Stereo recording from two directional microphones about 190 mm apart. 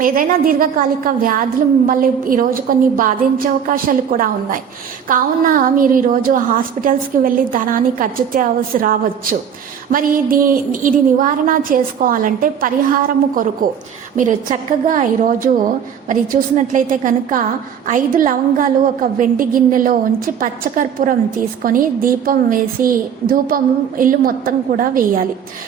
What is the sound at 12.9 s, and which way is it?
A woman's voice, 50° right (ahead or behind).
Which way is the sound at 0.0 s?
45° right (ahead or behind).